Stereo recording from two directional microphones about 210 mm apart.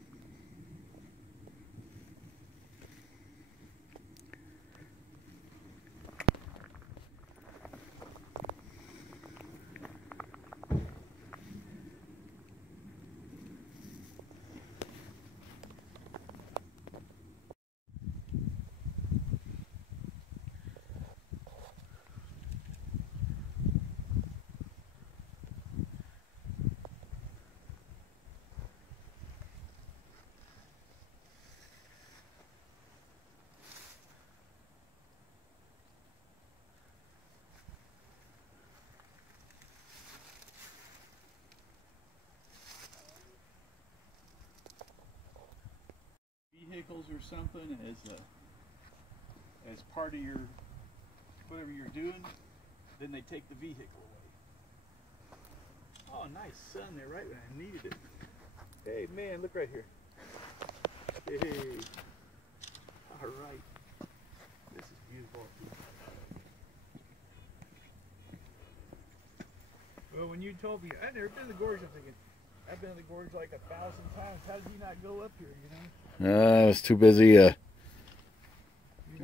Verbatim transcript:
Vehicles or something as a as part of your whatever you're doing, then they take the vehicle away. Oh, nice sun there right when I needed it. Hey man, look right here. Hey, all right, this is beautiful. Well, when you told me I've never been to the gorge, I'm thinking I've been to the gorge like a thousand times. How did you not go up here, you know? Uh, I was too busy uh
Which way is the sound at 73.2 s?
50° right (ahead or behind).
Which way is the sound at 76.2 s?
5° left (ahead or behind).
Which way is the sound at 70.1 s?
40° right (ahead or behind).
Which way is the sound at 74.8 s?
15° right (ahead or behind).